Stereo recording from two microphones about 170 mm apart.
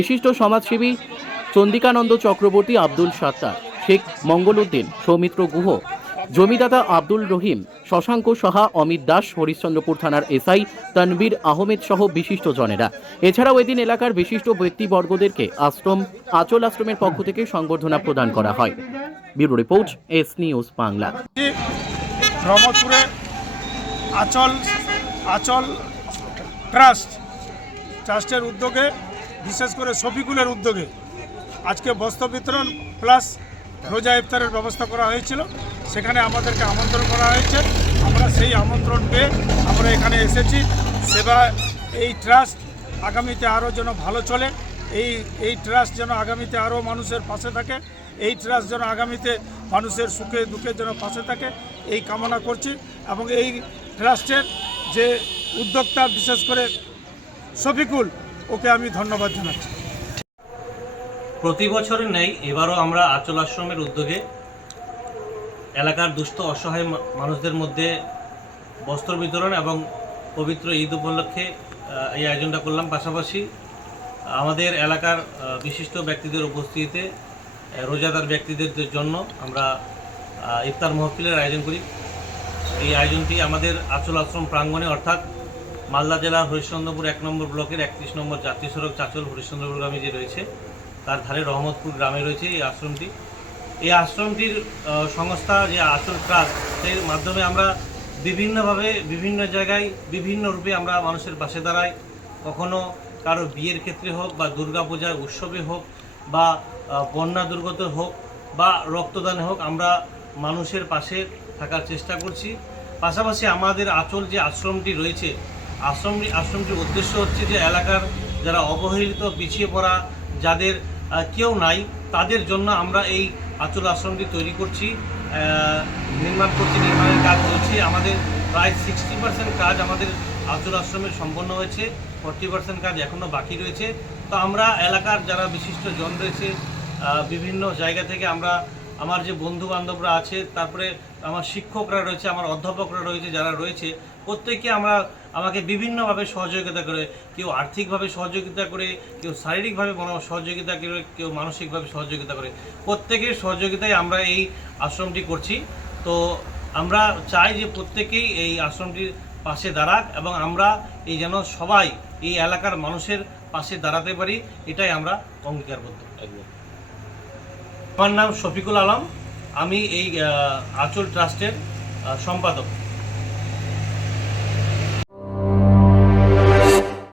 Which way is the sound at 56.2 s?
10° left (ahead or behind).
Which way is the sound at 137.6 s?
10° left (ahead or behind).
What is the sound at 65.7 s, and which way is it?
A man's voice, 10° left (ahead or behind).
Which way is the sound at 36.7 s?
70° right (ahead or behind).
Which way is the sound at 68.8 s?
15° left (ahead or behind).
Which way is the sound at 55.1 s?
60° left (ahead or behind).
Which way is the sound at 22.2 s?
40° left (ahead or behind).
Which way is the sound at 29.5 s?
35° left (ahead or behind).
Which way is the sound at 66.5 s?
10° left (ahead or behind).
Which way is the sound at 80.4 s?
10° left (ahead or behind).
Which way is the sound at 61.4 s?
10° left (ahead or behind).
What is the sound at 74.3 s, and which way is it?
Speech, 10° left (ahead or behind).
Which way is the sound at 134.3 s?
10° left (ahead or behind).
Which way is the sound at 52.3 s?
10° left (ahead or behind).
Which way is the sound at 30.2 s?
10° left (ahead or behind).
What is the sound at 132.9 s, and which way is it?
A man's voice, 10° left (ahead or behind).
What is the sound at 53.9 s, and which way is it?
A man's voice, 5° left (ahead or behind).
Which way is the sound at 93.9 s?
10° left (ahead or behind).